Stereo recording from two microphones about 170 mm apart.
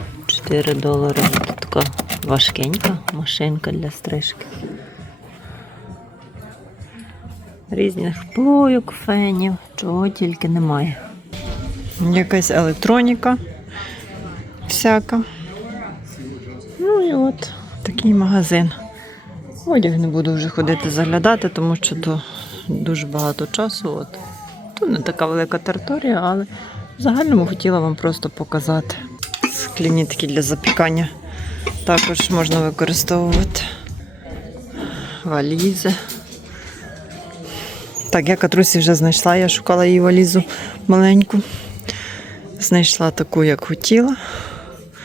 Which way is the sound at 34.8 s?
5° left (ahead or behind).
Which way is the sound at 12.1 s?
10° right (ahead or behind).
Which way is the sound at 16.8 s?
25° left (ahead or behind).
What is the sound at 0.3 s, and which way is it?
Speech, 10° left (ahead or behind).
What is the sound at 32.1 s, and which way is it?
Speech, 5° left (ahead or behind).